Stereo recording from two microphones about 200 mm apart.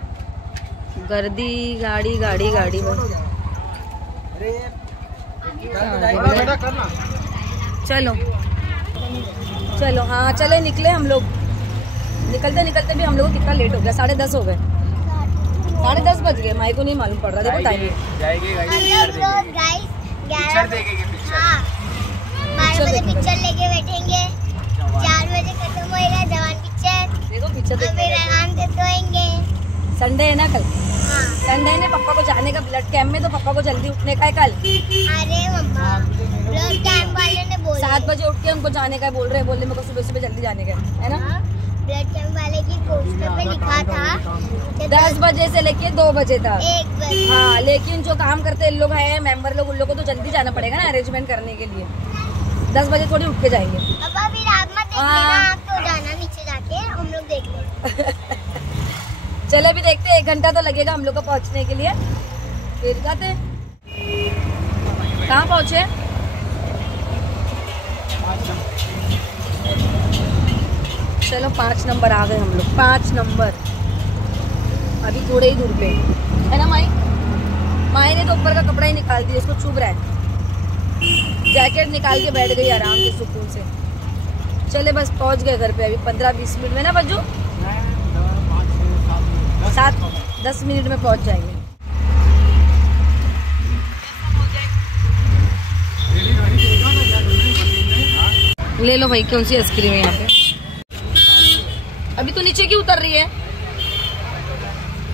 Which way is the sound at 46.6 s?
Centre (ahead or behind).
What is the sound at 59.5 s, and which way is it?
Speech, 25° right (ahead or behind).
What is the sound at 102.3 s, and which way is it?
A woman's voice, 5° left (ahead or behind).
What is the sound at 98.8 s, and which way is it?
Speech, 5° left (ahead or behind).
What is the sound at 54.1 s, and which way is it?
Speech, 5° left (ahead or behind).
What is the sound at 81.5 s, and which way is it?
Speech, 15° right (ahead or behind).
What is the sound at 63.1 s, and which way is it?
Vehicle, 20° right (ahead or behind).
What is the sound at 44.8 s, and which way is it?
Speech, 25° right (ahead or behind).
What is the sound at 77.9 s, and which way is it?
Speech, 25° right (ahead or behind).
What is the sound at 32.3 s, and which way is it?
Speech, 15° right (ahead or behind).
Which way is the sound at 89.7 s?
10° right (ahead or behind).